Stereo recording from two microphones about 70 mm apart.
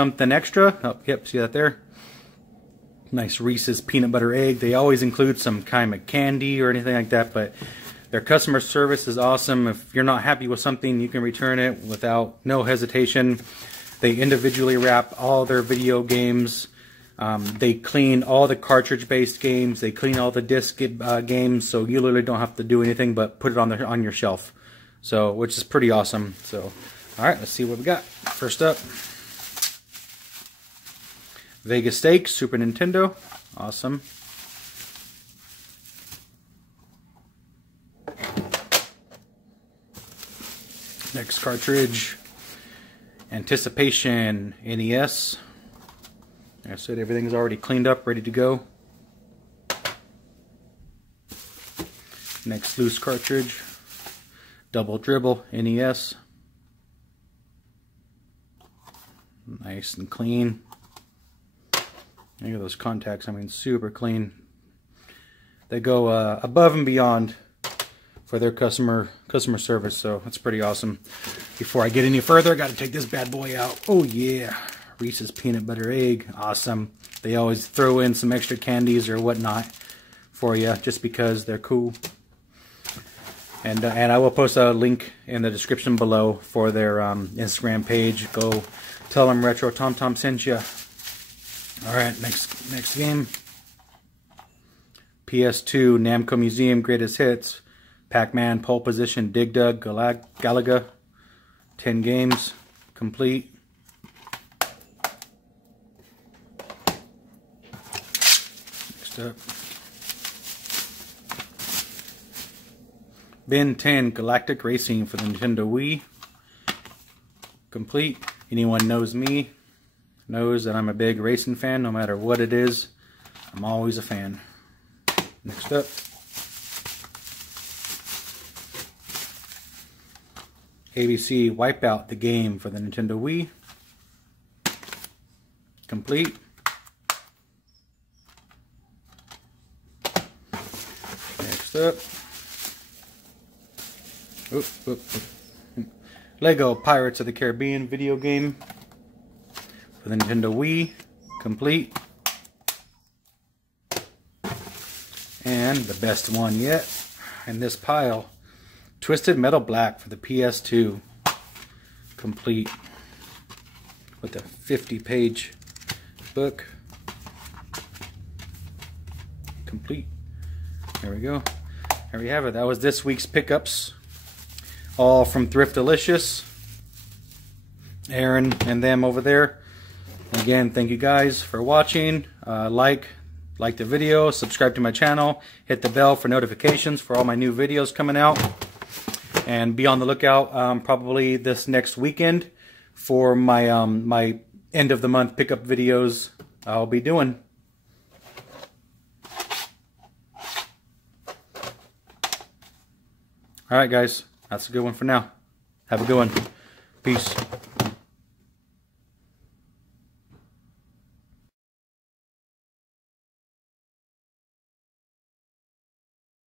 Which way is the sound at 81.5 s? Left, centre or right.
Left.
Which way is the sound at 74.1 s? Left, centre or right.
Left.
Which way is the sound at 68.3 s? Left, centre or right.
Left.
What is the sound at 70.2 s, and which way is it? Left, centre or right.
Speech, centre.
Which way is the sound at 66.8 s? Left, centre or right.
Left.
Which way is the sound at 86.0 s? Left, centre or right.
Left.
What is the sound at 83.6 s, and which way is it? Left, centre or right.
Speech, left.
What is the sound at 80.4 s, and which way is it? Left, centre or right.
Speech, left.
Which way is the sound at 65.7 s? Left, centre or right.
Left.